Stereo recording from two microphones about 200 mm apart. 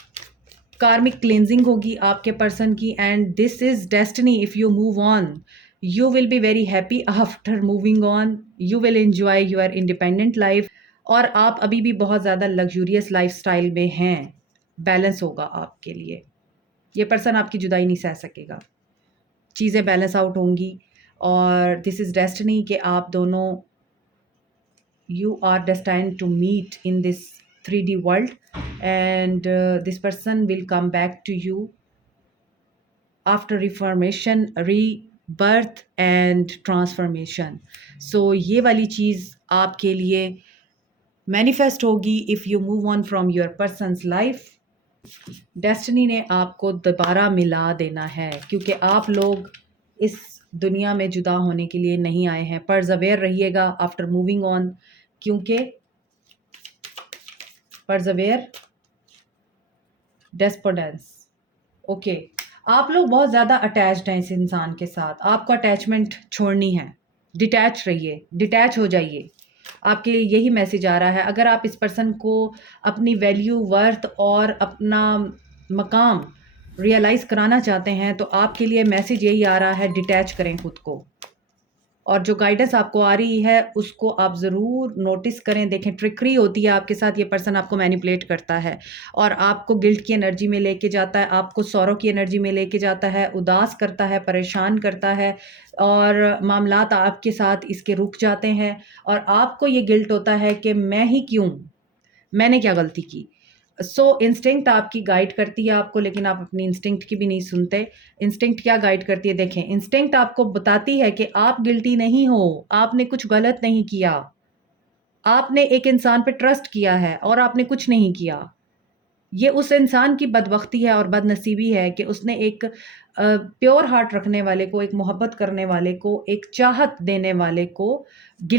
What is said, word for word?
कार्मिक क्लेंजिंग होगी आपके पर्सन की, and this is destiny. If you move on, you will be very happy after moving on. You will enjoy your independent life. और आप अभी भी बहुत ज़्यादा luxurious lifestyle में हैं. बैलेंस होगा आपके लिए. ये पर्सन आपकी जुदाई नहीं सह सकेगा. चीज़ें बैलेंस आउट होंगी और दिस इज़ डेस्टिनी कि आप दोनों you are destined to meet in this three D world, and uh, this person will come back to you after reformation, rebirth and transformation. So ये वाली चीज़ आपके लिए manifest होगी if you move on from your person's life. Destiny ने आपको दोबारा मिला देना है, क्योंकि आप लोग इस दुनिया में जुदा होने के लिए नहीं आए हैं. परजवेयर रहिएगा आफ्टर मूविंग ऑन, क्योंकि परजवेयर डेस्पोडेंस. ओके, आप लोग बहुत ज़्यादा अटैच्ड हैं इस इंसान के साथ. आपको अटैचमेंट छोड़नी है. डिटैच रहिए, डिटैच हो जाइए. आपके लिए यही मैसेज आ रहा है. अगर आप इस पर्सन को अपनी वैल्यू, वर्थ और अपना मकाम रियलाइज़ कराना चाहते हैं तो आपके लिए मैसेज यही आ रहा है, डिटैच करें खुद को. और जो गाइडेंस आपको आ रही है उसको आप ज़रूर नोटिस करें. देखें, ट्रिकरी होती है आपके साथ. ये पर्सन आपको मैनिपुलेट करता है और आपको गिल्ट की एनर्जी में लेके जाता है, आपको सौरों की एनर्जी में लेके जाता है, उदास करता है, परेशान करता है और मामलात आपके साथ इसके रुक जाते हैं. और आपको ये गिल्ट होता है कि मैं ही क्यों, मैंने क्या गलती की. सो so, इंस्टिंक्ट आपकी गाइड करती है आपको, लेकिन आप अपनी इंस्टिंक्ट की भी नहीं सुनते. इंस्टिंक्ट क्या गाइड करती है? देखें, इंस्टिंक्ट आपको बताती है कि आप गिल्टी नहीं हो, आपने कुछ गलत नहीं किया. आपने एक इंसान पे ट्रस्ट किया है और आपने कुछ नहीं किया. ये उस इंसान की बदबख्ती है और बदनसीबी है कि उसने एक प्योर हार्ट रखने वाले को, एक मोहब्बत करने वाले को, एक चाहत देने वाले को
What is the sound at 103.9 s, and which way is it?
Speech, 60° right (ahead or behind).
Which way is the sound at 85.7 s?
60° right (ahead or behind).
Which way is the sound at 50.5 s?
60° right (ahead or behind).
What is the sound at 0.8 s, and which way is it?
Speech, 60° right (ahead or behind).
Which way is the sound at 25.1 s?
55° right (ahead or behind).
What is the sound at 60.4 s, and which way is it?
Speech, 60° right (ahead or behind).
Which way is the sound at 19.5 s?
60° right (ahead or behind).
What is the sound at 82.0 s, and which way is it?
Speech, 60° right (ahead or behind).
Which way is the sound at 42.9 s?
45° right (ahead or behind).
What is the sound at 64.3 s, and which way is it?
Speech, 55° right (ahead or behind).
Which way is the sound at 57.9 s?
55° right (ahead or behind).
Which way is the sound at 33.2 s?
55° right (ahead or behind).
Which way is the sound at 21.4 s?
60° right (ahead or behind).